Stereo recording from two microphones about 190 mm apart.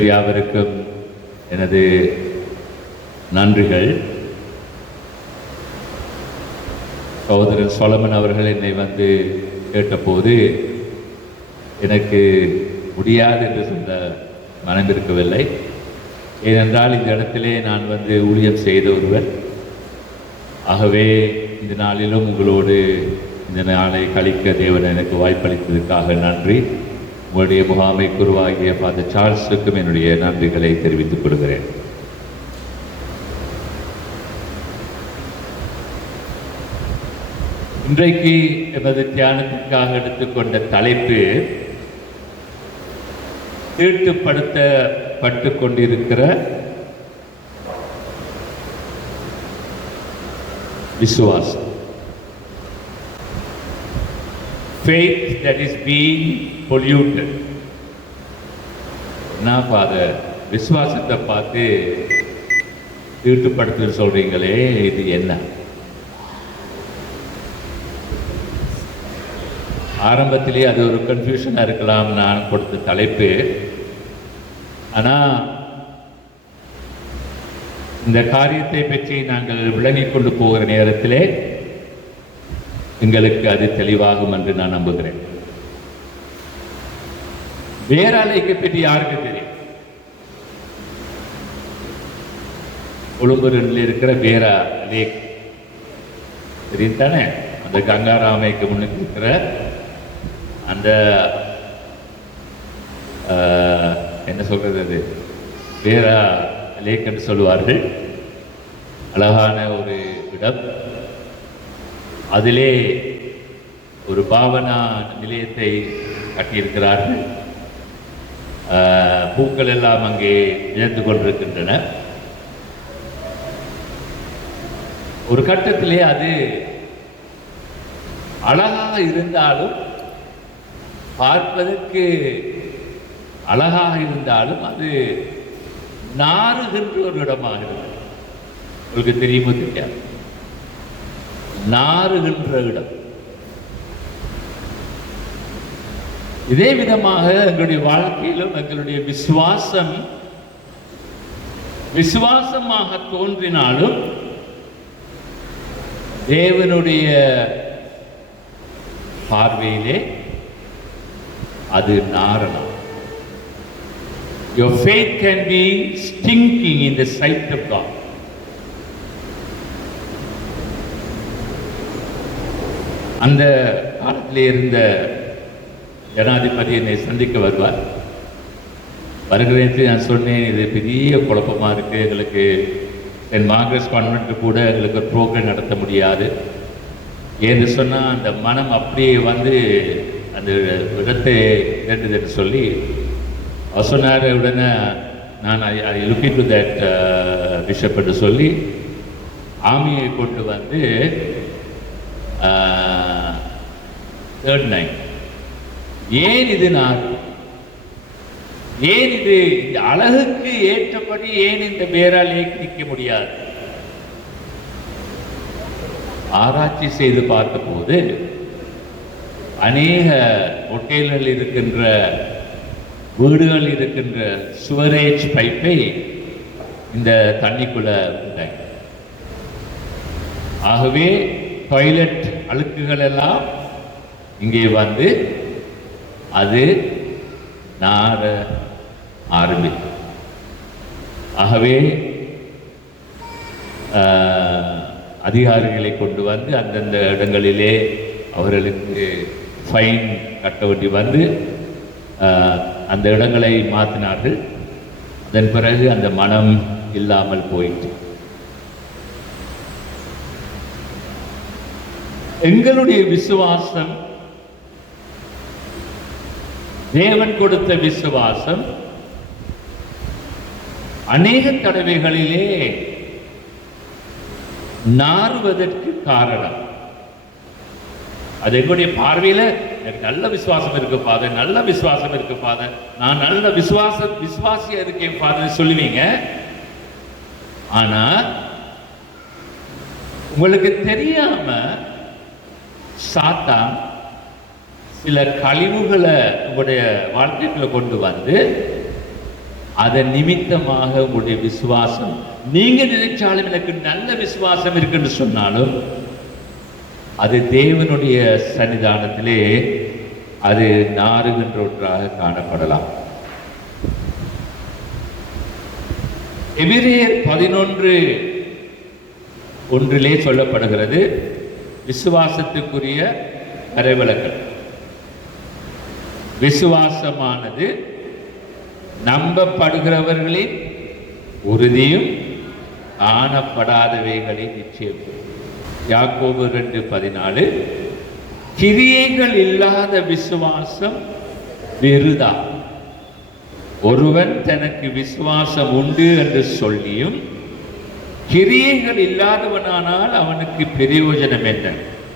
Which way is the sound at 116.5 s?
40° left (ahead or behind).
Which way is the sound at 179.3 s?
45° left (ahead or behind).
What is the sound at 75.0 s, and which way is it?
A man's voice, 45° left (ahead or behind).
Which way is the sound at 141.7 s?
45° left (ahead or behind).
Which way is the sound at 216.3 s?
40° left (ahead or behind).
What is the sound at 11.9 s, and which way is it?
A man's voice, 40° left (ahead or behind).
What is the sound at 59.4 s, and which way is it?
A man's voice, 45° left (ahead or behind).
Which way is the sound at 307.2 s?
40° left (ahead or behind).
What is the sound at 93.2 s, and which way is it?
A man's voice, 40° left (ahead or behind).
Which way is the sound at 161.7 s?
45° left (ahead or behind).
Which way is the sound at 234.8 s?
40° left (ahead or behind).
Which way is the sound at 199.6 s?
45° left (ahead or behind).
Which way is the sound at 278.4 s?
45° left (ahead or behind).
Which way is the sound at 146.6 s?
45° left (ahead or behind).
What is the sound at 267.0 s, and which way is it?
A man's voice, 40° left (ahead or behind).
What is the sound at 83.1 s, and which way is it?
A man's voice, 45° left (ahead or behind).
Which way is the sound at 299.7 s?
40° left (ahead or behind).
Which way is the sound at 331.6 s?
40° left (ahead or behind).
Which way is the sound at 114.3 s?
45° left (ahead or behind).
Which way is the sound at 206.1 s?
40° left (ahead or behind).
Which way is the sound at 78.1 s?
40° left (ahead or behind).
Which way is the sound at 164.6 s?
40° left (ahead or behind).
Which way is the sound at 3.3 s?
45° left (ahead or behind).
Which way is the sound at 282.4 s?
45° left (ahead or behind).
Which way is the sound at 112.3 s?
45° left (ahead or behind).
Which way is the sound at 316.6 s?
40° left (ahead or behind).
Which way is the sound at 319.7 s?
45° left (ahead or behind).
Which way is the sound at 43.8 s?
45° left (ahead or behind).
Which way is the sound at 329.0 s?
40° left (ahead or behind).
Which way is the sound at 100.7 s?
45° left (ahead or behind).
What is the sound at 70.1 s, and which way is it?
A man's voice, 40° left (ahead or behind).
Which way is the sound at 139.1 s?
40° left (ahead or behind).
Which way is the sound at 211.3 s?
45° left (ahead or behind).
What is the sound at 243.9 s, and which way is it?
A man's voice, 45° left (ahead or behind).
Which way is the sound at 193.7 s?
40° left (ahead or behind).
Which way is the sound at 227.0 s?
45° left (ahead or behind).